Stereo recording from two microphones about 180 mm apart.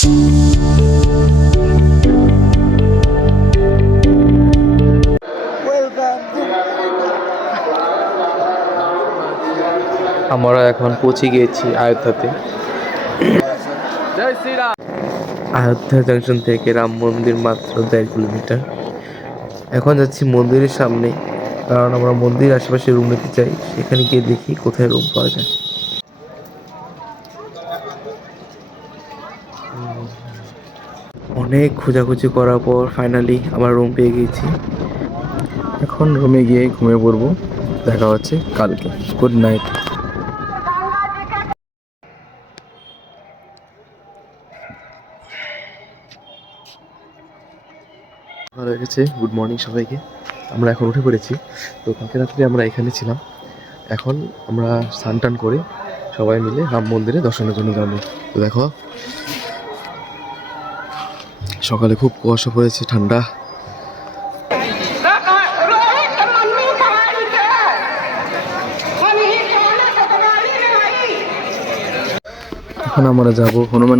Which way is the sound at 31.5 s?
Centre (ahead or behind).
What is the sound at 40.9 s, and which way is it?
Child singing, 20° right (ahead or behind).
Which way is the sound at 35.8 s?
Centre (ahead or behind).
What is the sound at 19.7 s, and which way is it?
Speech, centre (ahead or behind).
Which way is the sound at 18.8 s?
Centre (ahead or behind).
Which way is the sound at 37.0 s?
Centre (ahead or behind).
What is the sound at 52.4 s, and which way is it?
Speech, 5° right (ahead or behind).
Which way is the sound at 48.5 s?
10° left (ahead or behind).